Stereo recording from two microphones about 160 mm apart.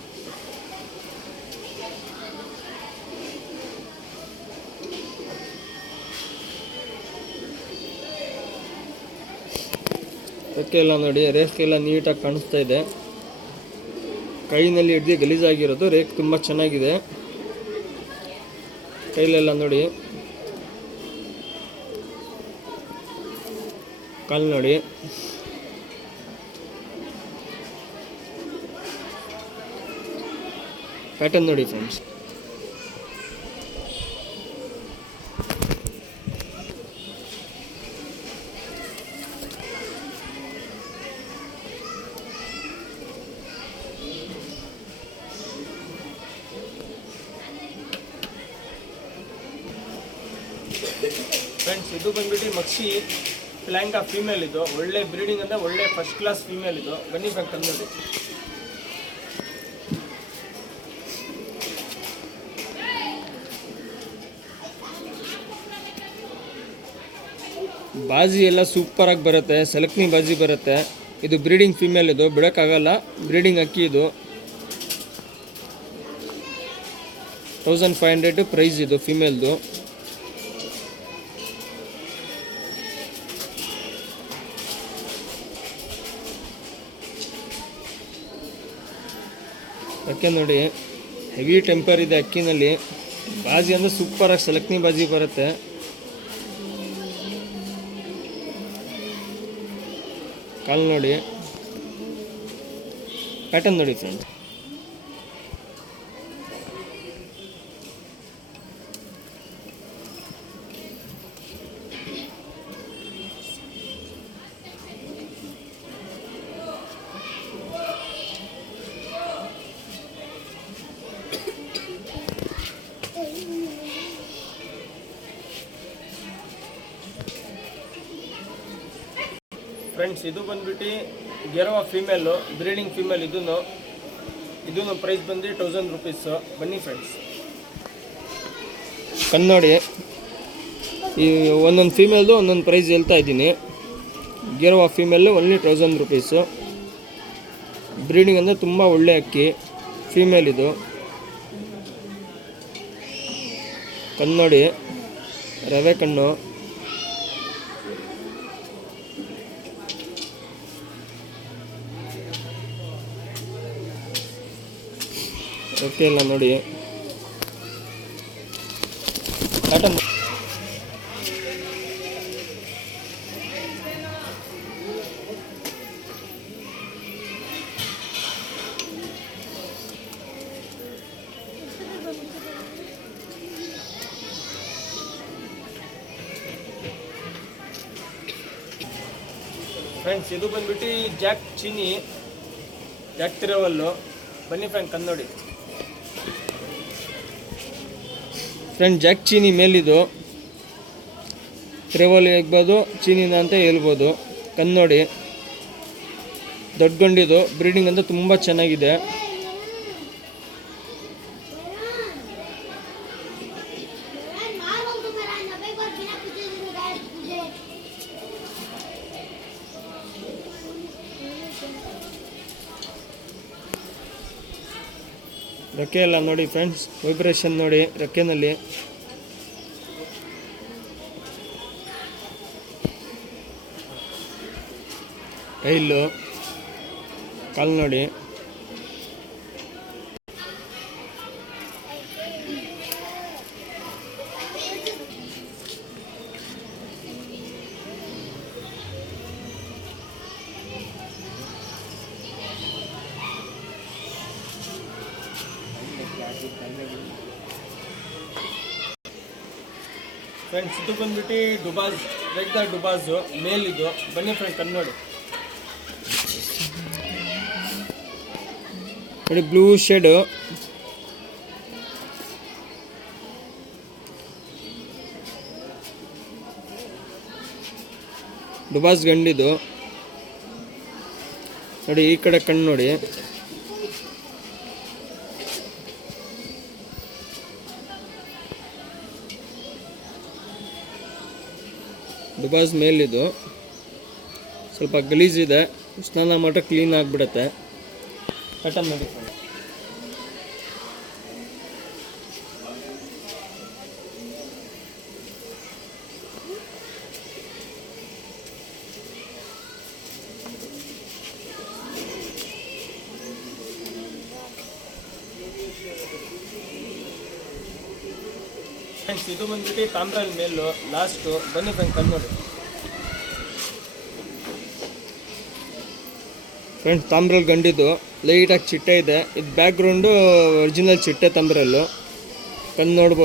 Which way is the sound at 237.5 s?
60° right (ahead or behind).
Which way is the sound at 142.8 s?
60° right (ahead or behind).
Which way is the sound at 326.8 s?
70° right (ahead or behind).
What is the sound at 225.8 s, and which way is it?
Speech, 65° right (ahead or behind).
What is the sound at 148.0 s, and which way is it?
Speech, 60° right (ahead or behind).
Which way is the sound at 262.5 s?
40° right (ahead or behind).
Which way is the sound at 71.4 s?
85° right.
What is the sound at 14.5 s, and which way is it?
A man's voice, 55° right (ahead or behind).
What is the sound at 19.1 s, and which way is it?
A man's voice, 50° right (ahead or behind).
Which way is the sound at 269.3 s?
60° right (ahead or behind).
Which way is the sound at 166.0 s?
60° right (ahead or behind).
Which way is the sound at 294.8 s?
80° right.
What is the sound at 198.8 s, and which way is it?
A man's voice, 90° right.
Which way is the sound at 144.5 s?
55° right (ahead or behind).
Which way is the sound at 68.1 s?
85° right.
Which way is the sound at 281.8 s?
75° right (ahead or behind).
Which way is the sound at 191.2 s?
10° right (ahead or behind).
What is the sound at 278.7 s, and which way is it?
Speech, 80° right.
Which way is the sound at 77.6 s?
85° right.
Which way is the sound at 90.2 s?
70° right (ahead or behind).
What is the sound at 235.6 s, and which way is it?
Speech, 65° right (ahead or behind).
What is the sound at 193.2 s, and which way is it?
A man's voice, 10° right (ahead or behind).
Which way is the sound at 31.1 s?
50° right (ahead or behind).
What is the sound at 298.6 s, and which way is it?
Speech, 50° right (ahead or behind).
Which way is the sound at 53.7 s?
10° right (ahead or behind).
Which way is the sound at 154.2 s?
60° right (ahead or behind).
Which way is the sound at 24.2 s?
50° right (ahead or behind).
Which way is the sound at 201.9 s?
65° right (ahead or behind).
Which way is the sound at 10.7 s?
55° right (ahead or behind).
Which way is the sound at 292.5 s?
75° right (ahead or behind).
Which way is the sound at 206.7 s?
70° right (ahead or behind).